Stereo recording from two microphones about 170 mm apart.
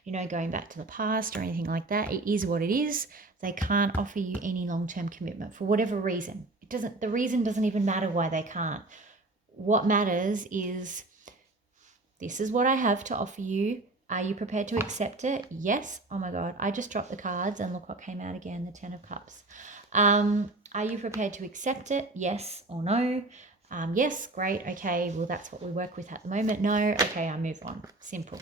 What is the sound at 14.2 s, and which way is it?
Speech, 45° right (ahead or behind).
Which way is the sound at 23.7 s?
50° right (ahead or behind).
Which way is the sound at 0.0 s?
45° right (ahead or behind).